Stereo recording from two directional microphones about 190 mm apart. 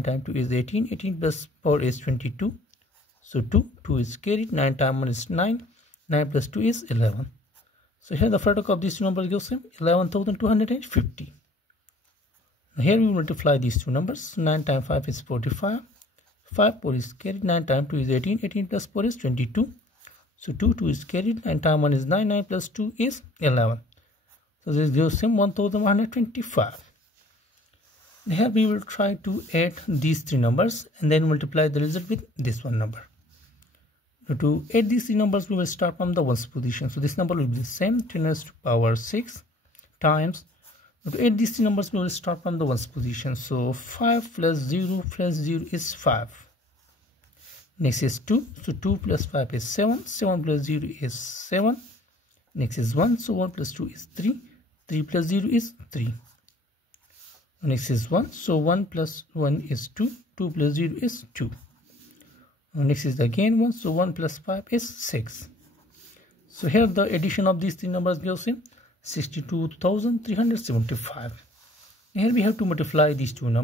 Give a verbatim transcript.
times two is eighteen. eighteen plus four is twenty-two. So two. two is carried. nine times one is nine. nine plus two is eleven. So here the product of these two numbers gives him eleven thousand two hundred fifty. Now here we multiply these two numbers. So nine times five is forty-five. five, four is carried. nine times two is eighteen. eighteen plus four is twenty-two. So two, two is carried. nine times one is nine. nine plus two is eleven. So this gives him one thousand one hundred twenty-five. Here we will try to add these three numbers and then multiply the result with this one number. Now to add these three numbers, we will start from the ones position. So this number will be the same, ten raised to power six times. Now to add these three numbers, we will start from the ones position. So five plus zero plus zero is five. Next is two. So two plus five is seven. seven plus zero is seven. Next is one. So one plus two is three. three plus zero is three. Next is one. So one plus one is two. two plus zero is two. Next is again one. So one plus five is six. So here the addition of these three numbers gives him sixty-two thousand three hundred seventy-five. Here we have to multiply these two numbers.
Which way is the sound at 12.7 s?
40° left (ahead or behind).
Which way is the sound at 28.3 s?
35° left (ahead or behind).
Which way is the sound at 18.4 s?
40° left (ahead or behind).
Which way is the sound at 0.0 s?
35° left (ahead or behind).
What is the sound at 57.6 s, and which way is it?
Speech, 40° left (ahead or behind).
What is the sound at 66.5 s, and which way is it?
Speech, 40° left (ahead or behind).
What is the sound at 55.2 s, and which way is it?
Speech, 45° left (ahead or behind).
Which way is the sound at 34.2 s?
45° left (ahead or behind).